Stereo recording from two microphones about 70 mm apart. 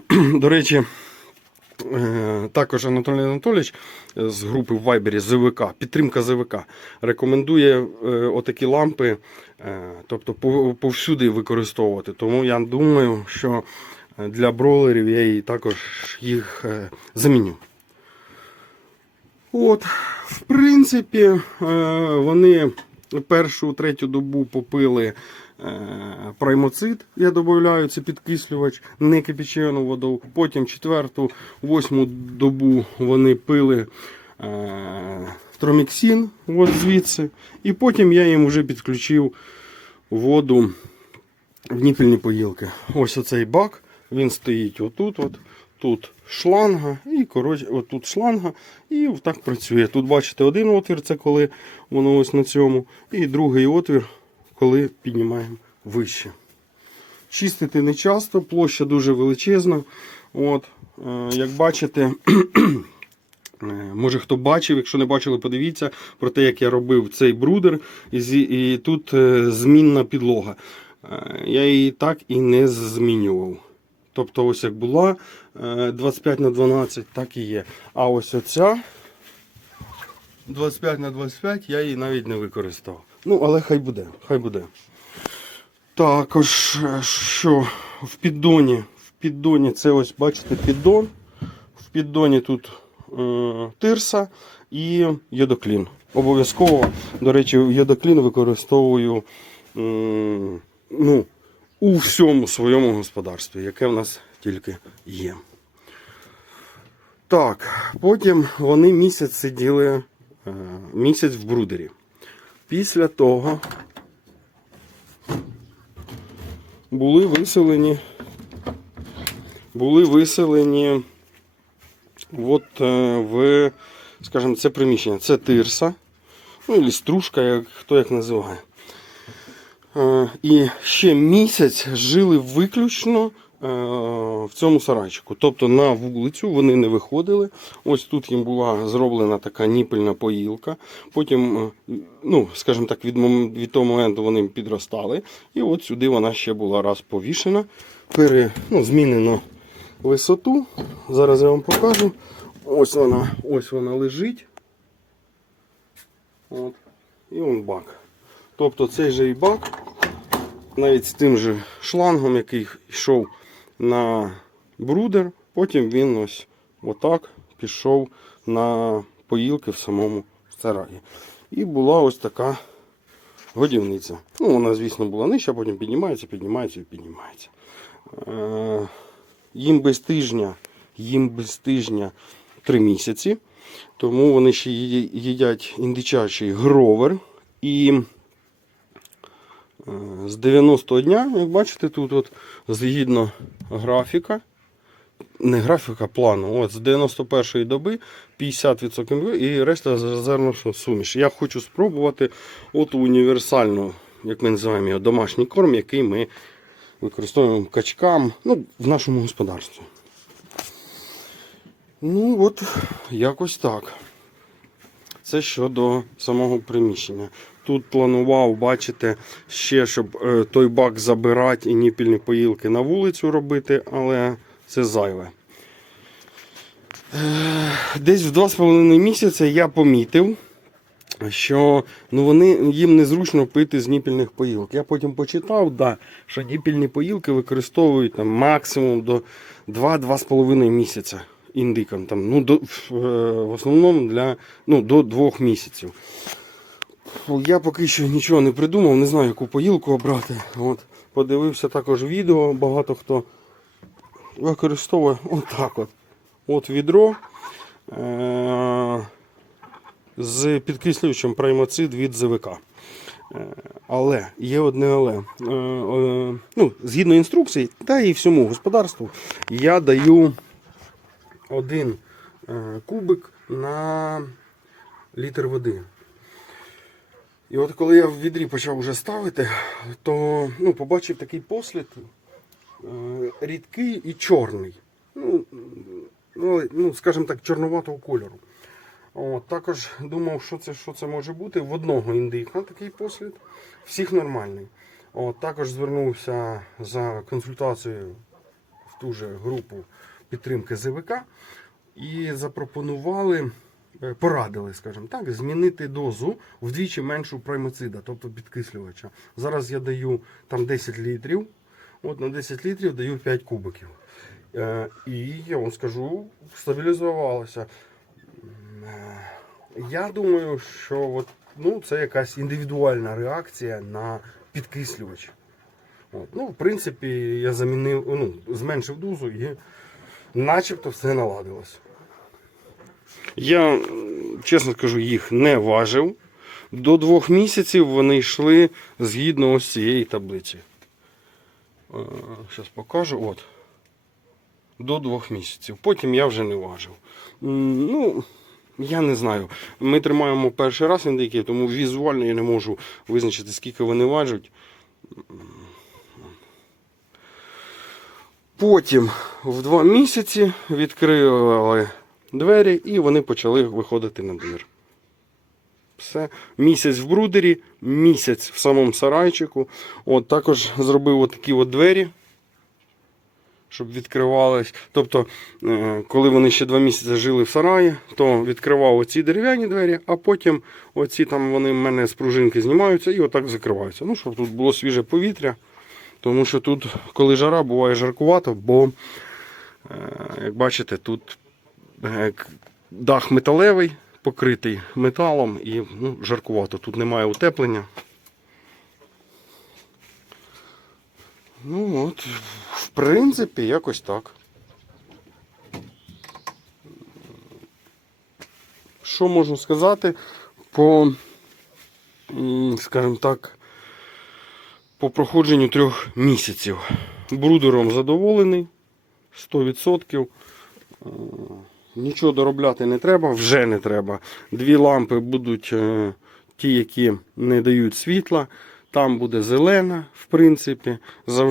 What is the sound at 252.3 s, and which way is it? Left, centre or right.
Speech, left.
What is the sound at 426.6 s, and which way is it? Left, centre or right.
Speech, left.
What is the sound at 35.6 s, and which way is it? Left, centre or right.
Speech, left.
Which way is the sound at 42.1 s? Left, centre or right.
Left.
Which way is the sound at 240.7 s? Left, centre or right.
Centre.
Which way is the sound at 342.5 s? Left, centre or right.
Left.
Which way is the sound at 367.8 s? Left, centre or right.
Left.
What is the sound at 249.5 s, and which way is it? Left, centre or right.
Speech, centre.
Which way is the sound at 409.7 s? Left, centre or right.
Left.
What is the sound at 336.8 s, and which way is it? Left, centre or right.
Speech, right.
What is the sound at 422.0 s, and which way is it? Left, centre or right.
Speech, right.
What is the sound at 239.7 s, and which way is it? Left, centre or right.
Speech, right.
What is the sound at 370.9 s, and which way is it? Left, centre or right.
Speech, left.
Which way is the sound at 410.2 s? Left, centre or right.
Left.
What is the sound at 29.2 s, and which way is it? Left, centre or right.
Speech, left.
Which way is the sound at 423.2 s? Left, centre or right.
Right.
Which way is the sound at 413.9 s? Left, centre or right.
Centre.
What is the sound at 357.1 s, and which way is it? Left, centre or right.
Wheeze, left.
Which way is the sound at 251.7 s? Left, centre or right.
Left.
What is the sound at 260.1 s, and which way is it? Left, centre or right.
Speech, centre.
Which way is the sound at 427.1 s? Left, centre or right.
Left.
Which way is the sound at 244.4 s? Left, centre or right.
Centre.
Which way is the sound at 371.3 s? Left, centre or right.
Left.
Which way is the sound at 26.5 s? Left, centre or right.
Left.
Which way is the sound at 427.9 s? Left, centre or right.
Centre.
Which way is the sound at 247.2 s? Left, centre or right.
Left.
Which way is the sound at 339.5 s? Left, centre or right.
Left.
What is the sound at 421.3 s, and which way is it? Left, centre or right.
Speech, right.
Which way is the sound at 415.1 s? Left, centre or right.
Left.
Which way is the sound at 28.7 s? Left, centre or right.
Left.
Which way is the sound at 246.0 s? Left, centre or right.
Left.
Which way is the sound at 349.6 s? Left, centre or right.
Centre.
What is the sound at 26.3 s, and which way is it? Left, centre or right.
Speech, left.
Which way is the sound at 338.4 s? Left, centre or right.
Left.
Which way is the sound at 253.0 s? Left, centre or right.
Left.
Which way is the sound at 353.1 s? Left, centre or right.
Centre.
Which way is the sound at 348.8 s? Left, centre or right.
Left.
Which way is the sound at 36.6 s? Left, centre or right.
Centre.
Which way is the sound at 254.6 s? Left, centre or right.
Centre.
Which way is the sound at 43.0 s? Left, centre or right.
Centre.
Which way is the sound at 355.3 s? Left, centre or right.
Centre.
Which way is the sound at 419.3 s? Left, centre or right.
Centre.